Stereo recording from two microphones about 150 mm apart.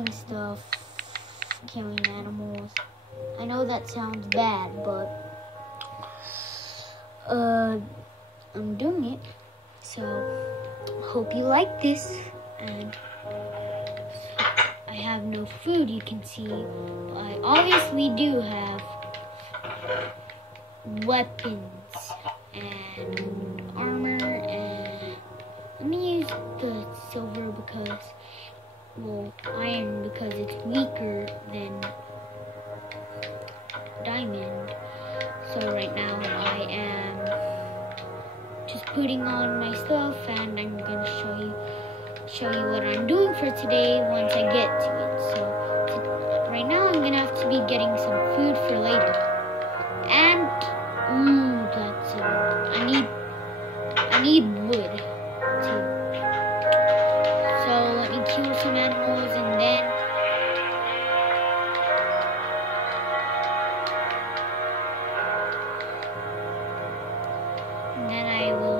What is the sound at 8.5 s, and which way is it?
Speech, 25° right (ahead or behind).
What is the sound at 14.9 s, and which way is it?
A child's voice, 45° right (ahead or behind).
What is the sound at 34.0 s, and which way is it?
Music, 45° right (ahead or behind).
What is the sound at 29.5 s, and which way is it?
Music, 45° right (ahead or behind).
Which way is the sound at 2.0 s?
80° right.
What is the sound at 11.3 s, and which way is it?
A child's voice, 45° right (ahead or behind).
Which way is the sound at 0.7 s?
90° right.